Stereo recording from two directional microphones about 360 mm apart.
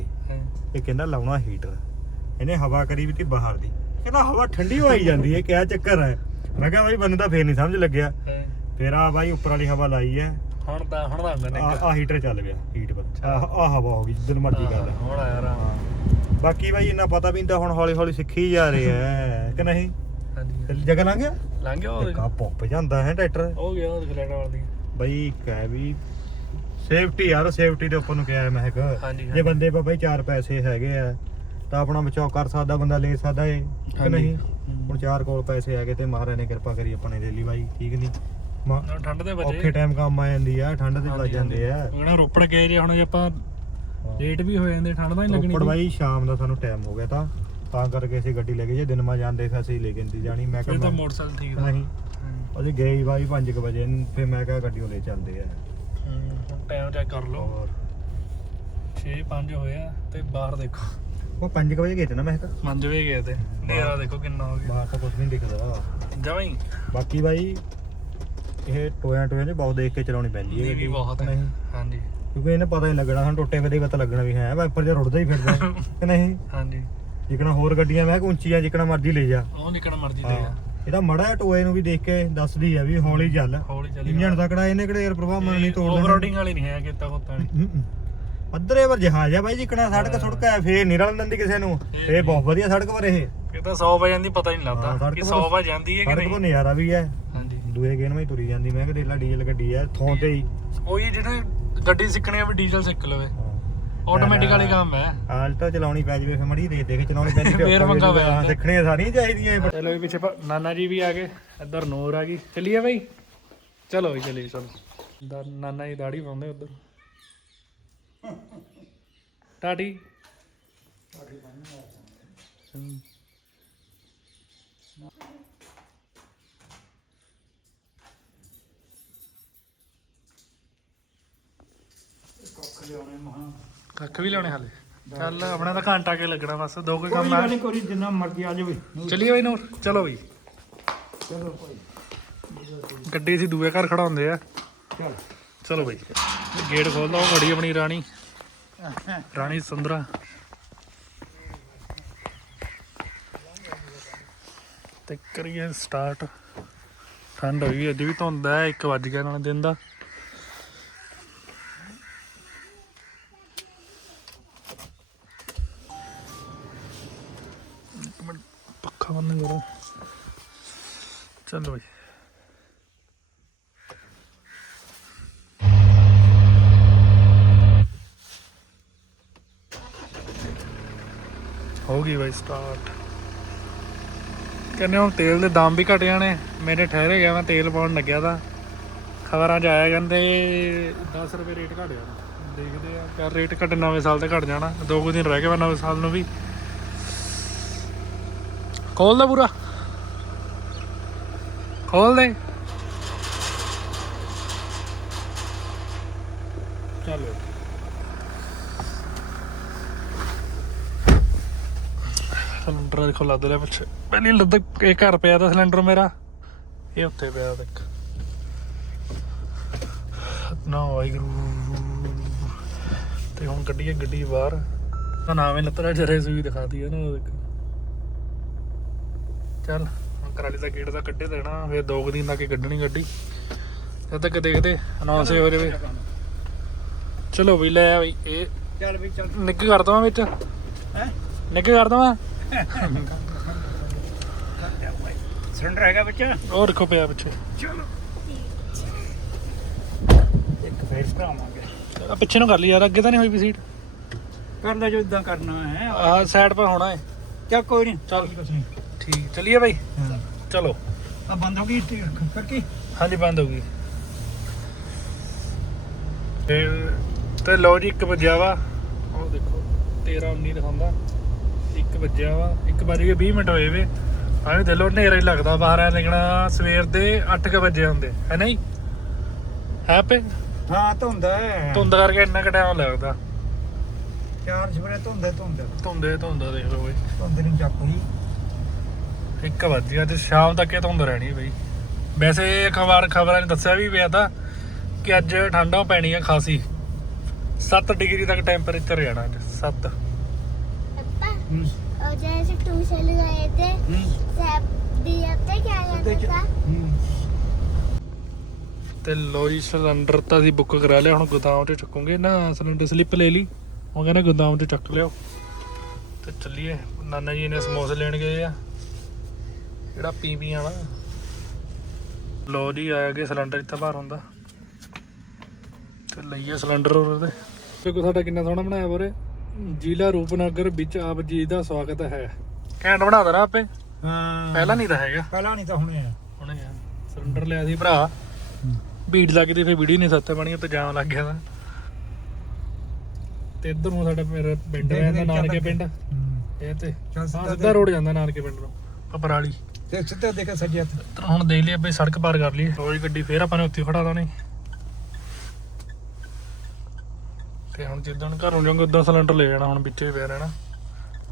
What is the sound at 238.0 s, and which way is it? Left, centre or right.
Speech, centre.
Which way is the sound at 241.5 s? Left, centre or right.
Centre.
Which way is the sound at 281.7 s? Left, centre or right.
Centre.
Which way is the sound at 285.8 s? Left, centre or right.
Centre.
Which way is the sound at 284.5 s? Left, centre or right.
Right.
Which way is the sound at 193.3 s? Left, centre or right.
Centre.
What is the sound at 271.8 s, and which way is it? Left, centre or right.
Speech, centre.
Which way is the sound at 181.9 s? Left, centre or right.
Centre.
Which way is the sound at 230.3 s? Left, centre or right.
Centre.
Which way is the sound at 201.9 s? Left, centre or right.
Centre.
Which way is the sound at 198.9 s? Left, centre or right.
Centre.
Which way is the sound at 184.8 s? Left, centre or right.
Centre.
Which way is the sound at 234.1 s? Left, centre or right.
Centre.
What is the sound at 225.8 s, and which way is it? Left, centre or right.
Speech, centre.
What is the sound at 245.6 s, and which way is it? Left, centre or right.
Speech, right.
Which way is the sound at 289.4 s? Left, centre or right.
Centre.